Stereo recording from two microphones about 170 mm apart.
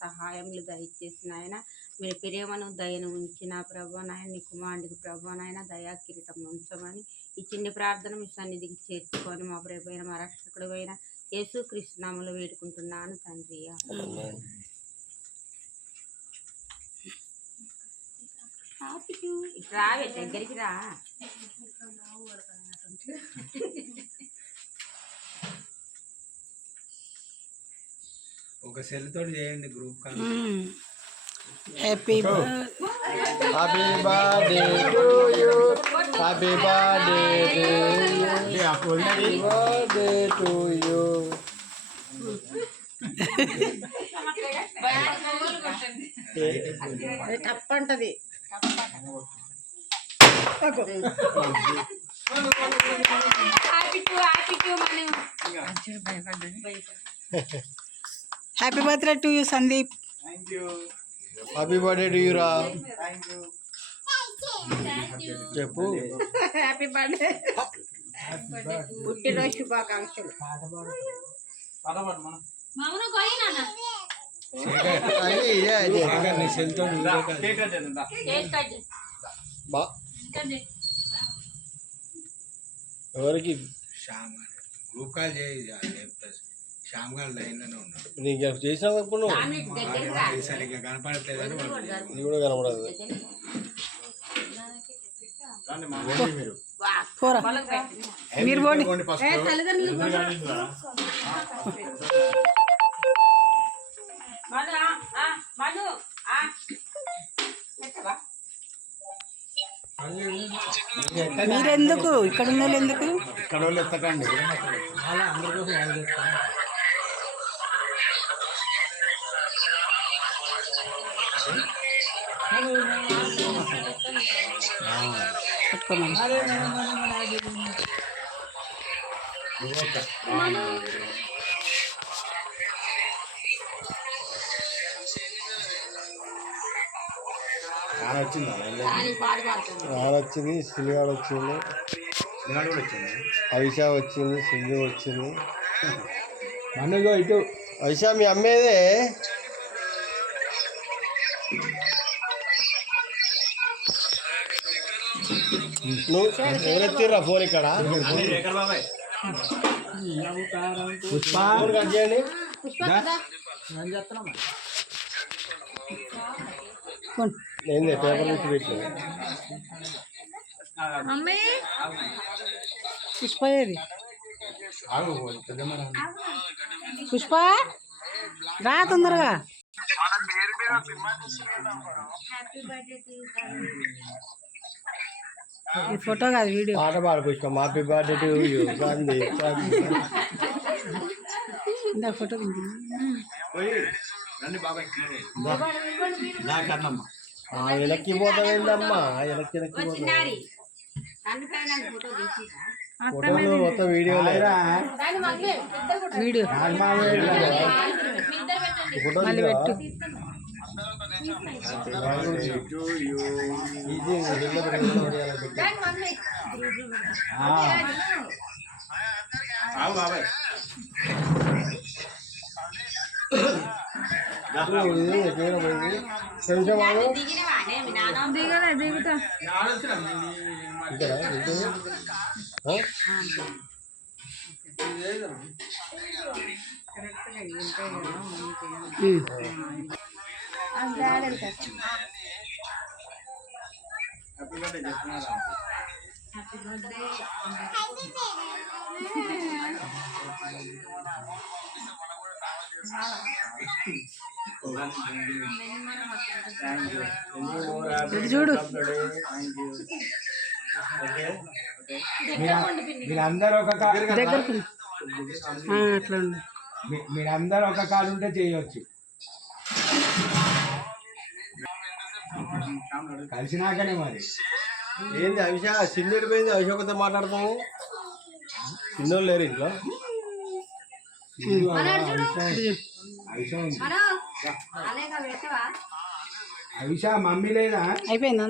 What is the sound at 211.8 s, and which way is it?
Speech, 45° right (ahead or behind).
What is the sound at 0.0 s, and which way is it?
Speech, 60° left (ahead or behind).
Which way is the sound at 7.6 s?
65° left (ahead or behind).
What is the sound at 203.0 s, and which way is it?
Speech, 90° right.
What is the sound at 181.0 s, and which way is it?
A woman's voice, 25° right (ahead or behind).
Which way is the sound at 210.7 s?
40° right (ahead or behind).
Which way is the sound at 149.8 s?
60° left (ahead or behind).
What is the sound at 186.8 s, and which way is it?
A man's voice, 30° left (ahead or behind).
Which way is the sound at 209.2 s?
10° right (ahead or behind).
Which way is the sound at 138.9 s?
60° left (ahead or behind).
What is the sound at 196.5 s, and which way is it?
A man's voice, 30° left (ahead or behind).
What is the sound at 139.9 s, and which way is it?
A man's voice, 45° left (ahead or behind).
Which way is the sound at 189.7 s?
90° right.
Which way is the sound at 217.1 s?
50° right (ahead or behind).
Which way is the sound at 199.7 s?
40° left (ahead or behind).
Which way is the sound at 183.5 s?
55° right (ahead or behind).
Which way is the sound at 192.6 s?
50° right (ahead or behind).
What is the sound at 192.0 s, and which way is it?
A woman's voice, 20° right (ahead or behind).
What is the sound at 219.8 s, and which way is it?
Speech, 45° right (ahead or behind).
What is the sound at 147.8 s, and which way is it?
Speech, 45° left (ahead or behind).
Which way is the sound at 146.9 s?
60° right (ahead or behind).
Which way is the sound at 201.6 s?
45° right (ahead or behind).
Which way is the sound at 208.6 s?
50° right (ahead or behind).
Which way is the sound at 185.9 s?
10° right (ahead or behind).